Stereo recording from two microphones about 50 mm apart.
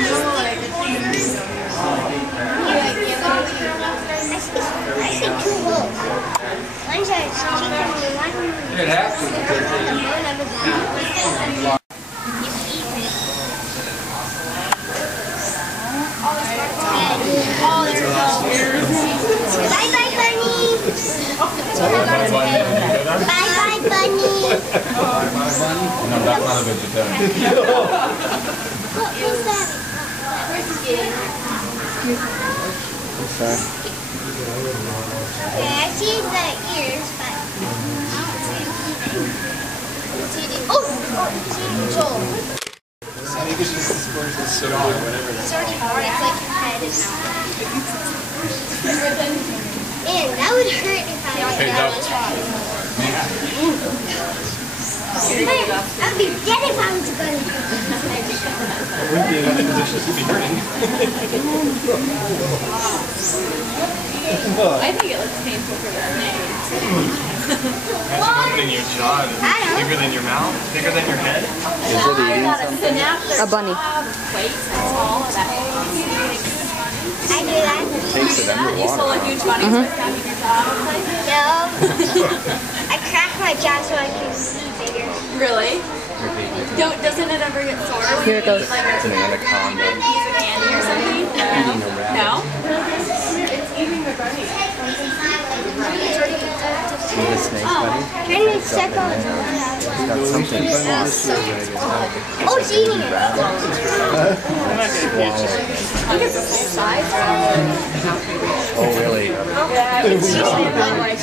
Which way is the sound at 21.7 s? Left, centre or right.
Centre.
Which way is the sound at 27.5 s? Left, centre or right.
Left.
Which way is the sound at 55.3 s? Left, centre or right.
Centre.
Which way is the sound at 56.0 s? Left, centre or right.
Centre.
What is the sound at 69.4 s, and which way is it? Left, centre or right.
Speech, centre.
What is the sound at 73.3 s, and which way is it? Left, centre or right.
Speech, right.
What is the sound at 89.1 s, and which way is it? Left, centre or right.
A child's voice, right.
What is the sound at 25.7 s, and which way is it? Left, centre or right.
Speech, centre.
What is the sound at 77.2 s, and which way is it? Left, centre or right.
Speech, centre.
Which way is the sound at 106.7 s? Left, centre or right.
Right.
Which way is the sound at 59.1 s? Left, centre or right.
Centre.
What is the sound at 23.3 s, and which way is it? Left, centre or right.
Children playing, centre.